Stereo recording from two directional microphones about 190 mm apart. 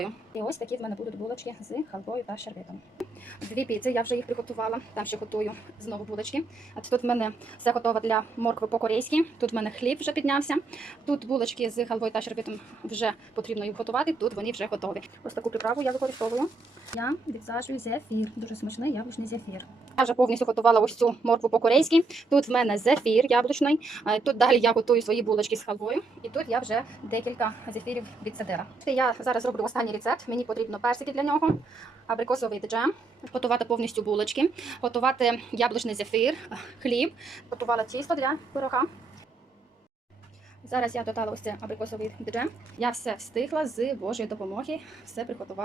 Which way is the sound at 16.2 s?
15° right (ahead or behind).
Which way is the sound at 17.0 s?
15° left (ahead or behind).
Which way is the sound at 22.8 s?
Centre (ahead or behind).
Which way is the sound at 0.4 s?
15° left (ahead or behind).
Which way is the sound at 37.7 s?
20° left (ahead or behind).